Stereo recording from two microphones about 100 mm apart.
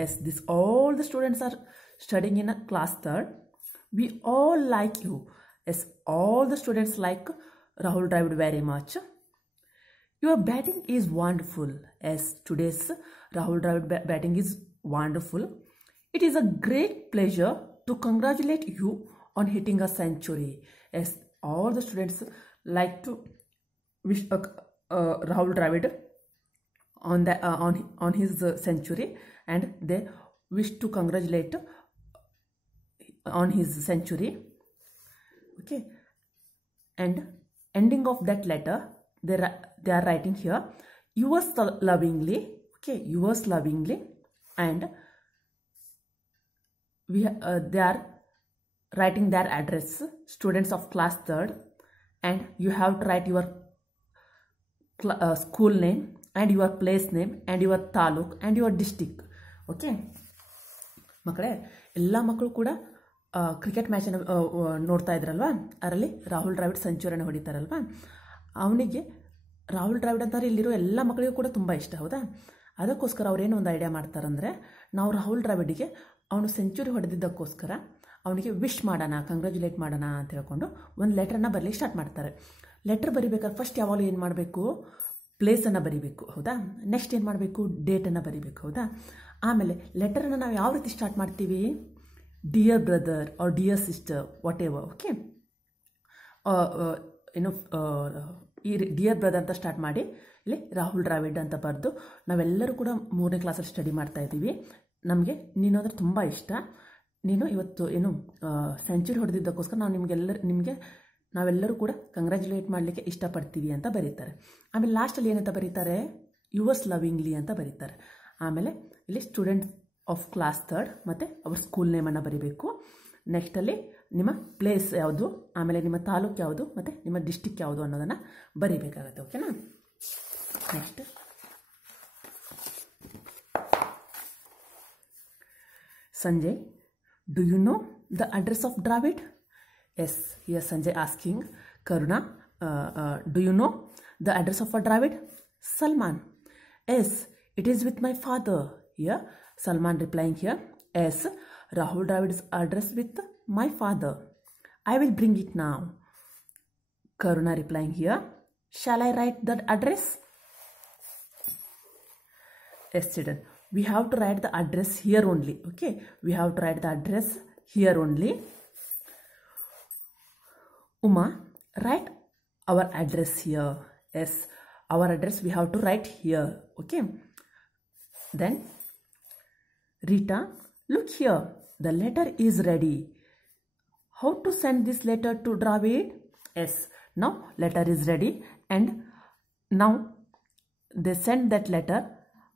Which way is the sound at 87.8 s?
Centre (ahead or behind).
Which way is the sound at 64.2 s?
5° left (ahead or behind).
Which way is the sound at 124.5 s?
Centre (ahead or behind).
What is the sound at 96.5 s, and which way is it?
Speech, centre (ahead or behind).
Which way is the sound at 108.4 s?
20° left (ahead or behind).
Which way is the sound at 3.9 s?
15° left (ahead or behind).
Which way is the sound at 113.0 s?
5° left (ahead or behind).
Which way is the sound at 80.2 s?
15° left (ahead or behind).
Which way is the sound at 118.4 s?
15° left (ahead or behind).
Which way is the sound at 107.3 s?
10° left (ahead or behind).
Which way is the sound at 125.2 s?
15° left (ahead or behind).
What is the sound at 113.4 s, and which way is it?
A woman's voice, 15° left (ahead or behind).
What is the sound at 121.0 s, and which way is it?
A woman's voice, 15° left (ahead or behind).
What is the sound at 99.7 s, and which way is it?
Speech, 15° left (ahead or behind).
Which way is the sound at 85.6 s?
Centre (ahead or behind).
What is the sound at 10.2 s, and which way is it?
Speech, centre (ahead or behind).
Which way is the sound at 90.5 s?
Centre (ahead or behind).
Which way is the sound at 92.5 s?
Centre (ahead or behind).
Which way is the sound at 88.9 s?
Centre (ahead or behind).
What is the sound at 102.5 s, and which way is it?
Speech, centre (ahead or behind).